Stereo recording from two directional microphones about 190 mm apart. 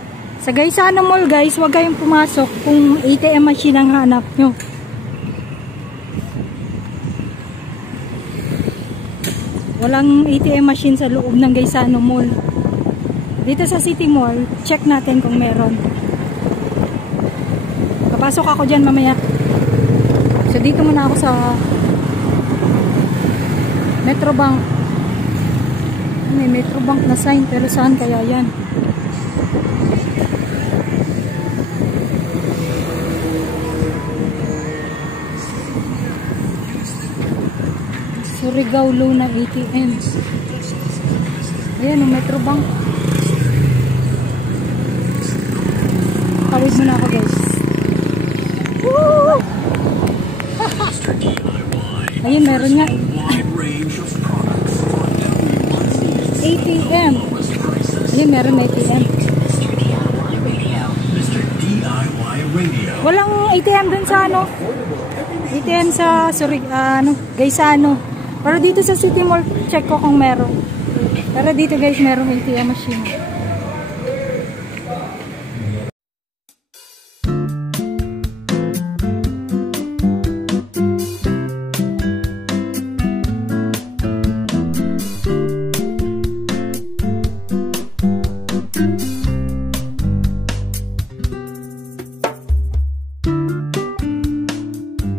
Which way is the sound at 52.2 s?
30° left (ahead or behind).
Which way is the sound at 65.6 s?
5° left (ahead or behind).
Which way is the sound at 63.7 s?
10° left (ahead or behind).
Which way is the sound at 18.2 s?
35° left (ahead or behind).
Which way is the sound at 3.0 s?
25° left (ahead or behind).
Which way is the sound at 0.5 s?
20° left (ahead or behind).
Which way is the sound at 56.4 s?
30° left (ahead or behind).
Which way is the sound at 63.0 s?
25° left (ahead or behind).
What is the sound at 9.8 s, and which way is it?
A woman's voice, 30° left (ahead or behind).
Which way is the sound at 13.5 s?
30° left (ahead or behind).